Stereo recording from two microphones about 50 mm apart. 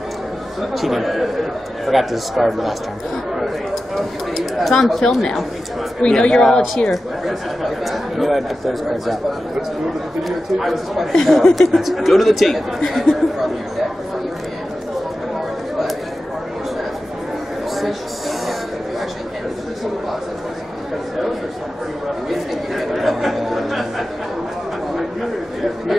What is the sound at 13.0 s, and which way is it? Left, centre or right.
Chatter, centre.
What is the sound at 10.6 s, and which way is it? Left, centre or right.
A man's voice, centre.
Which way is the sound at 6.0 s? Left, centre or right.
Centre.